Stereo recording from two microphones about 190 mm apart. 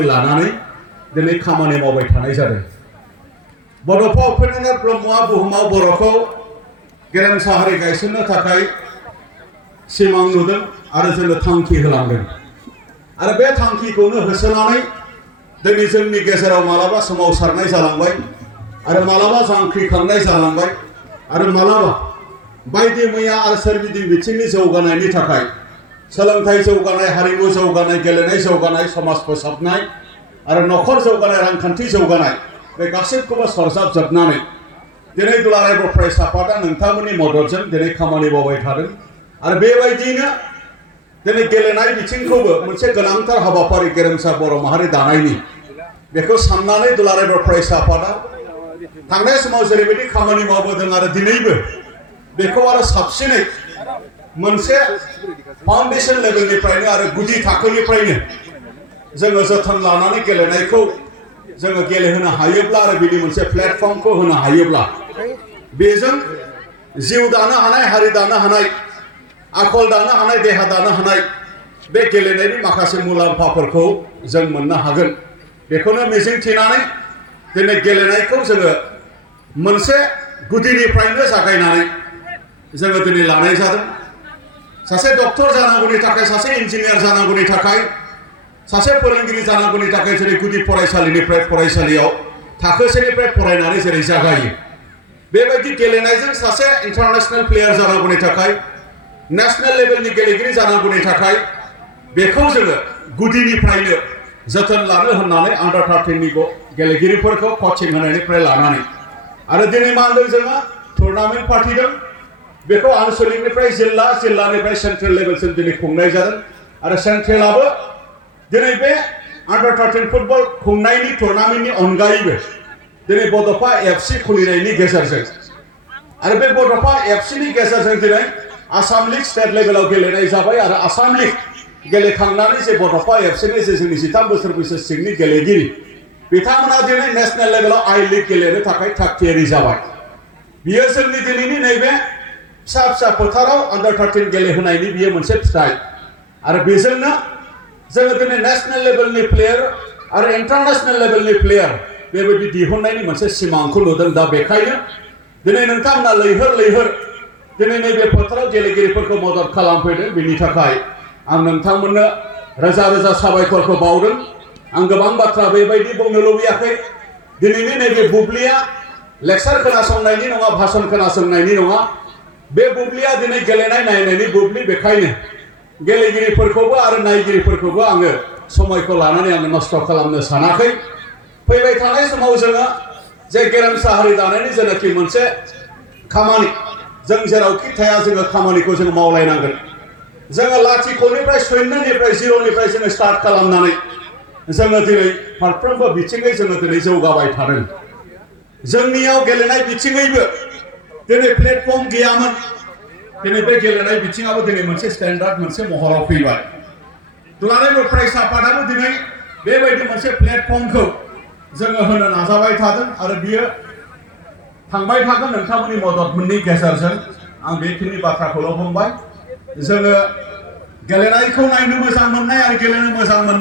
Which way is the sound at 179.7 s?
40° right (ahead or behind).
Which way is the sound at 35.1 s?
55° right (ahead or behind).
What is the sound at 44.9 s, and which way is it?
A man's voice, 55° right (ahead or behind).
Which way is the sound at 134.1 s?
50° right (ahead or behind).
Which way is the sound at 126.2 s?
50° right (ahead or behind).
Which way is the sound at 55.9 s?
50° right (ahead or behind).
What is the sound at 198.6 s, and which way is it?
A man's voice, 50° right (ahead or behind).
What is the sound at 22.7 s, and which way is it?
A man's voice, 60° right (ahead or behind).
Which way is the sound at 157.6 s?
50° right (ahead or behind).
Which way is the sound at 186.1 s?
50° right (ahead or behind).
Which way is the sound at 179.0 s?
50° right (ahead or behind).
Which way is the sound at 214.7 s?
10° right (ahead or behind).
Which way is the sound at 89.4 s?
60° right (ahead or behind).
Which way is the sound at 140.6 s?
45° right (ahead or behind).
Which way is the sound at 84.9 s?
60° right (ahead or behind).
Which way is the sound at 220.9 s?
45° left (ahead or behind).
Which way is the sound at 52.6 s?
55° right (ahead or behind).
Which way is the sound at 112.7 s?
45° right (ahead or behind).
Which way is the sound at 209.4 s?
55° right (ahead or behind).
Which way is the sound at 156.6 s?
50° right (ahead or behind).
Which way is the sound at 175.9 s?
50° right (ahead or behind).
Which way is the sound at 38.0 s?
55° right (ahead or behind).